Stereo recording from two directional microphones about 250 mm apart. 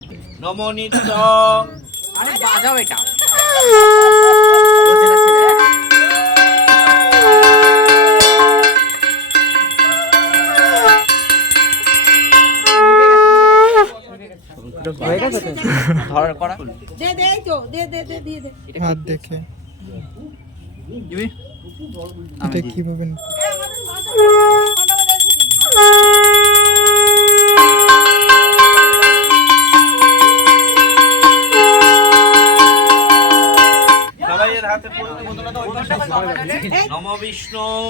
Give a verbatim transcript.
নমো নিত্য। আরে বাজাও এটা। হয়ে গেছে তো ধর করা দে দে তো দে দে দে দিয়ে দে হাত দেখে দিবি এটা কিভাবে সবাই এর হাতে পুরো বোতলটা ওই পাশে নমো বিষ্ণু।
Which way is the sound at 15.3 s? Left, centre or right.
Centre.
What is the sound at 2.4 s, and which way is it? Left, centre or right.
Jingle bell, centre.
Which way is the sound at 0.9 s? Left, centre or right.
Left.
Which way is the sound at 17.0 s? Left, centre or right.
Right.